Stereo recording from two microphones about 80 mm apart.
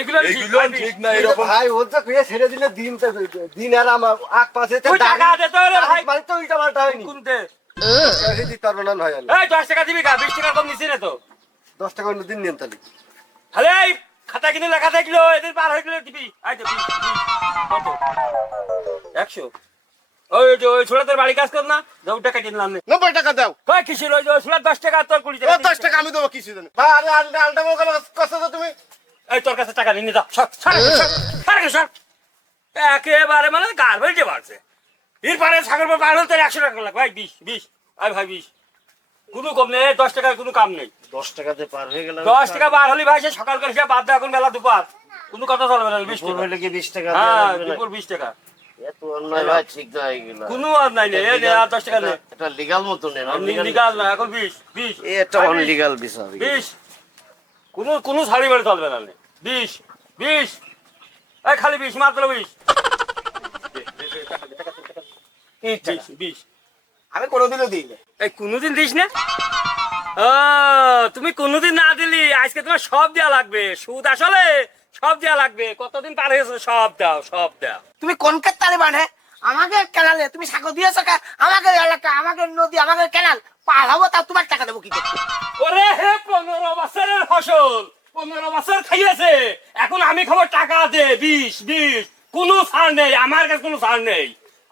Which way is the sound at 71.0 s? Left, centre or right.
Centre.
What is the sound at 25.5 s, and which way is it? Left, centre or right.
A man's voice, centre.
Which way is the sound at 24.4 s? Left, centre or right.
Right.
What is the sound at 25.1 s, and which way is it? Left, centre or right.
Speech, right.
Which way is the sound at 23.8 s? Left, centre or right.
Right.